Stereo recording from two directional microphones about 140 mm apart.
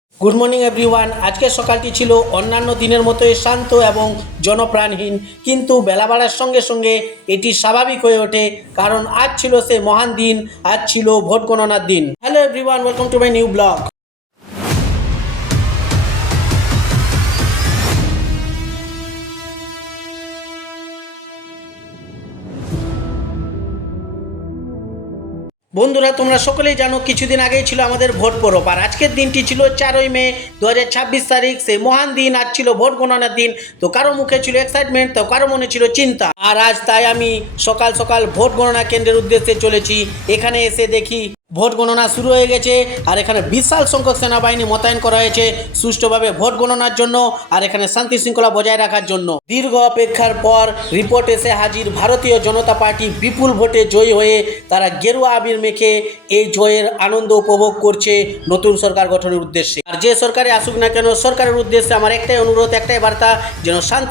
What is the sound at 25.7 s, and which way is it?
Speech, 55° left (ahead or behind).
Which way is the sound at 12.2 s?
50° left (ahead or behind).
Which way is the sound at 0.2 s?
35° left (ahead or behind).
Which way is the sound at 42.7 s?
45° left (ahead or behind).